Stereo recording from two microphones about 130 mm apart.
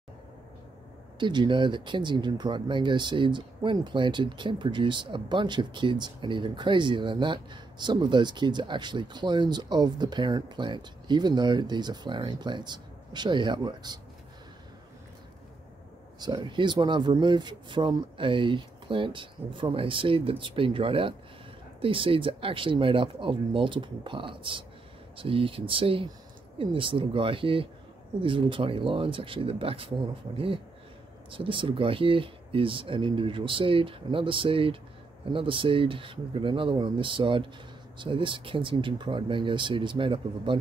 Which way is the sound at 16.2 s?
35° right (ahead or behind).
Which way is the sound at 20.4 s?
40° right (ahead or behind).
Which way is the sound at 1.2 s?
35° right (ahead or behind).